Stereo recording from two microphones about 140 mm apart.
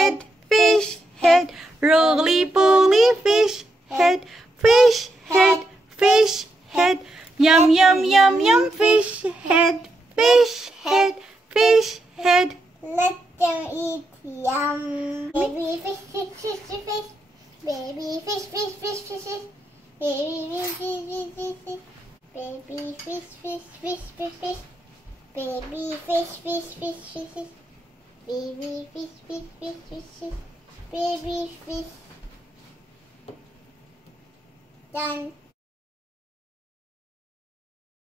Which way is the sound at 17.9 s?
25° right (ahead or behind).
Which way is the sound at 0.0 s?
Centre (ahead or behind).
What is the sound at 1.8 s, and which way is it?
Child singing, 5° right (ahead or behind).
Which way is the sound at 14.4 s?
10° right (ahead or behind).